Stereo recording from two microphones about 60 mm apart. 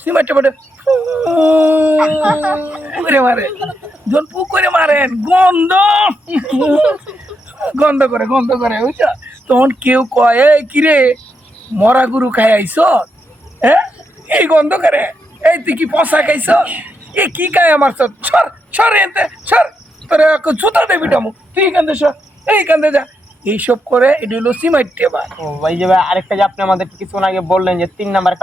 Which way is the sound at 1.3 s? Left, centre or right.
Right.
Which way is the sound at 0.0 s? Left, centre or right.
Right.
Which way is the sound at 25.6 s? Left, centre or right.
Centre.